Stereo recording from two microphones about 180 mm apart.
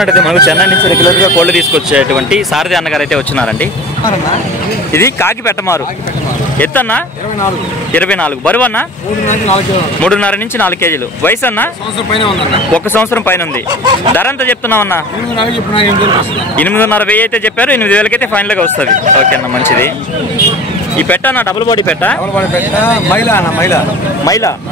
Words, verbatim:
అంటే మనకు చెన్నై నుంచి రెగ్యులర్గా కోళ్ళు తీసుకొచ్చేటువంటి సారథి అన్నగారు అయితే వచ్చినారండి. ఇది కాకి పెట్టమారు ఎత్తన్నా ఇరవై నాలుగు బరువు అన్న మూడున్నర నుంచి నాలుగు కేజీలు వయసు అన్న ఒక సంవత్సరం పైన ఉంది. ధర ఎంత చెప్తున్నావు అన్న? ఎనిమిదిన్నర వెయ్యి అయితే చెప్పారు. ఎనిమిది వేలకైతే ఫైనల్ గా వస్తుంది. ఓకే అన్న మంచిది. ఈ పెట్ట అన్న డబుల్ బాడీ పెట్ట మైలా మైలా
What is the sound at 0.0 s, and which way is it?
Speech, centre (ahead or behind).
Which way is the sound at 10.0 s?
5° left (ahead or behind).